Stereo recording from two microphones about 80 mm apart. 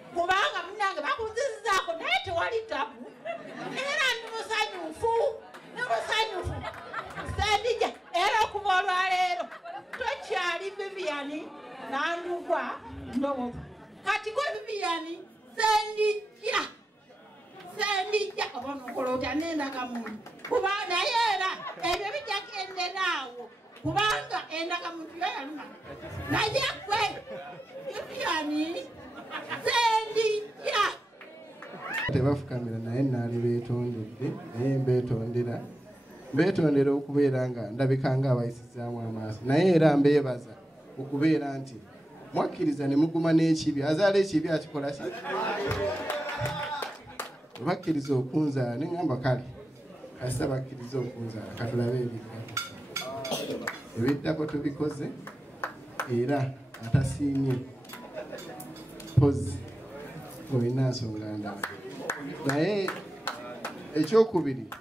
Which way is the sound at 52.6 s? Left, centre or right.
Right.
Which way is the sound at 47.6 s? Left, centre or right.
Centre.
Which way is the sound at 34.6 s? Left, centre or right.
Left.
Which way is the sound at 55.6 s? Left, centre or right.
Left.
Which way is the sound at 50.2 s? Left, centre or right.
Left.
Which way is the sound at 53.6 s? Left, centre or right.
Left.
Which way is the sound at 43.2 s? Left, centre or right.
Centre.